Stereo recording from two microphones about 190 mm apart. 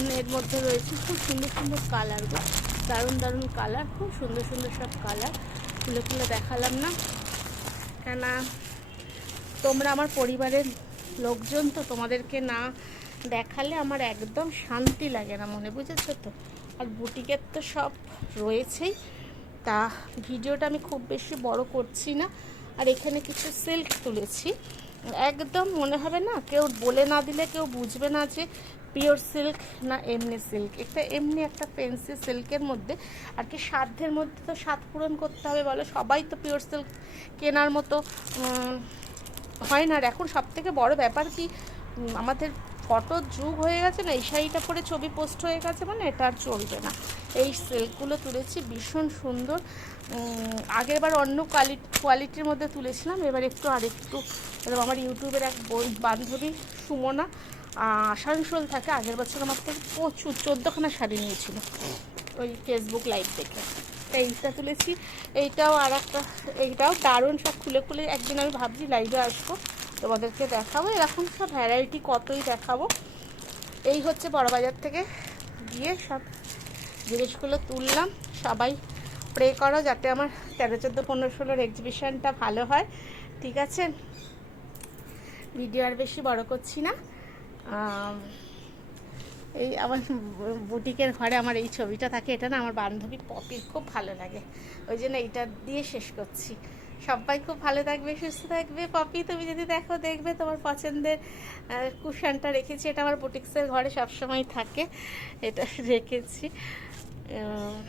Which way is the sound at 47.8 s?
Centre (ahead or behind).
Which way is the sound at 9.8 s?
5° right (ahead or behind).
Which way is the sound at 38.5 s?
10° right (ahead or behind).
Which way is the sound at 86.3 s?
15° left (ahead or behind).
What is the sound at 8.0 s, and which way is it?
Speech, 5° left (ahead or behind).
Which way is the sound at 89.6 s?
15° right (ahead or behind).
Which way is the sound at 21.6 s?
25° right (ahead or behind).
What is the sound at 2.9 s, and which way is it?
Speech, 10° left (ahead or behind).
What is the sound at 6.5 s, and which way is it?
Speech, 10° left (ahead or behind).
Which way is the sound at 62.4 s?
5° right (ahead or behind).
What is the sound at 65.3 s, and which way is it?
Speech, centre (ahead or behind).